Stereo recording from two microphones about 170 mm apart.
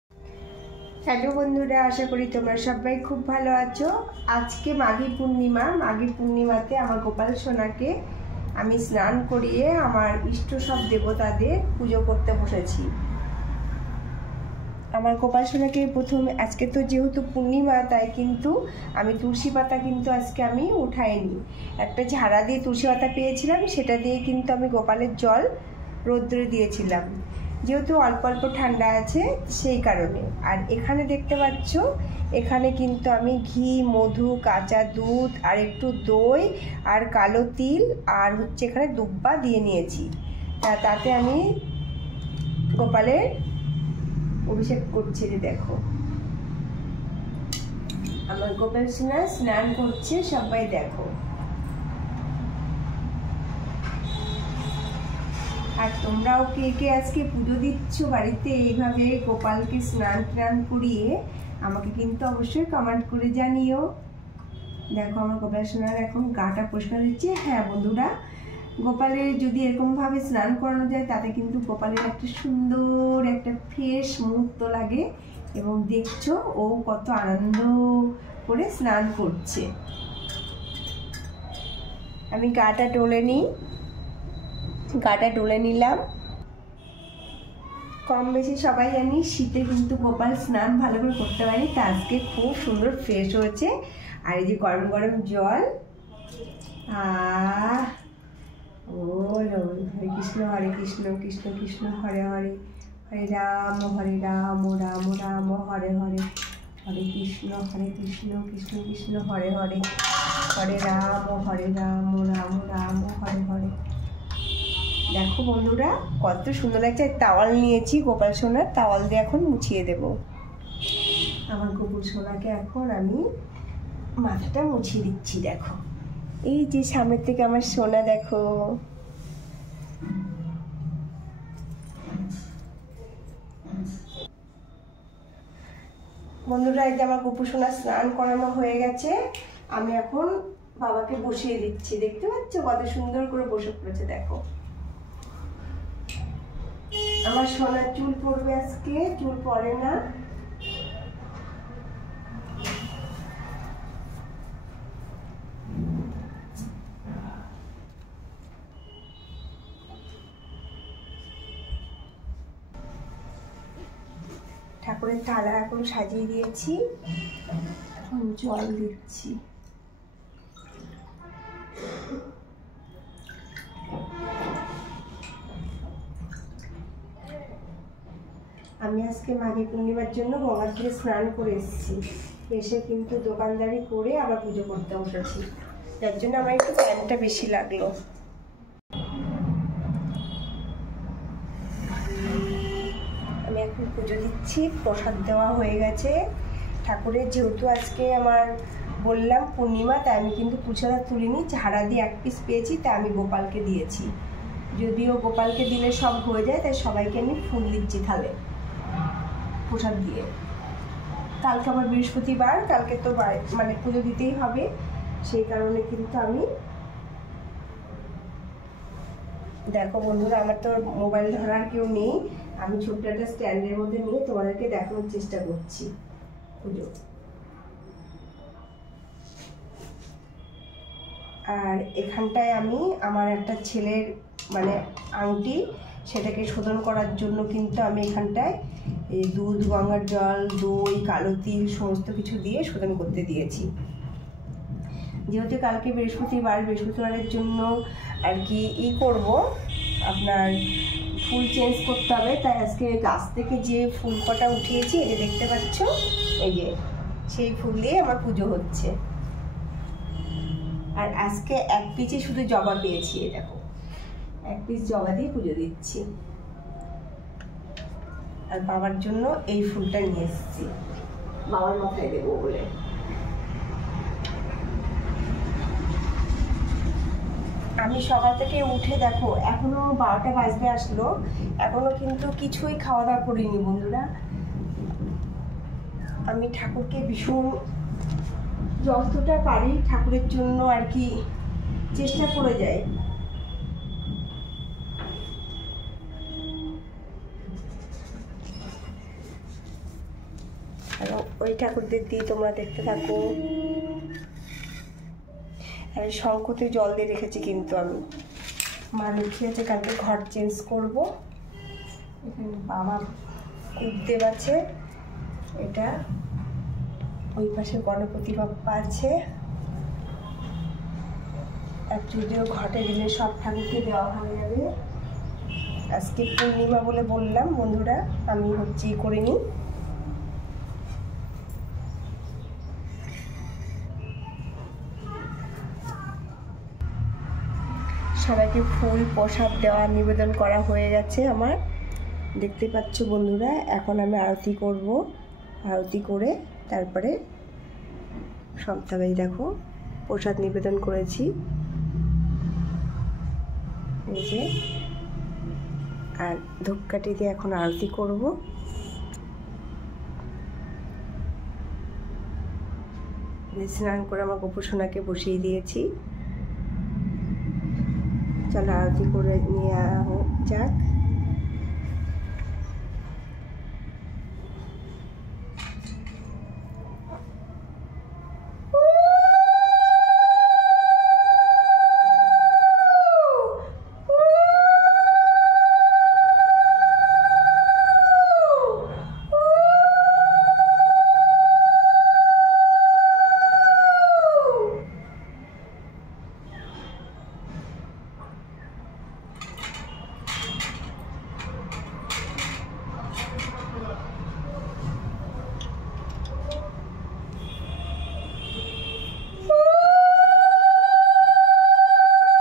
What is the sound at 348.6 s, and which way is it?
Speech, 5° right (ahead or behind).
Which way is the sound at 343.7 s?
40° right (ahead or behind).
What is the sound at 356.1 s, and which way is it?
A woman's voice, 5° left (ahead or behind).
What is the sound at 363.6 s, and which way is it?
Speech, 10° right (ahead or behind).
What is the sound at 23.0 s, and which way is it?
A woman's voice, 60° right (ahead or behind).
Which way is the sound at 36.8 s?
65° right (ahead or behind).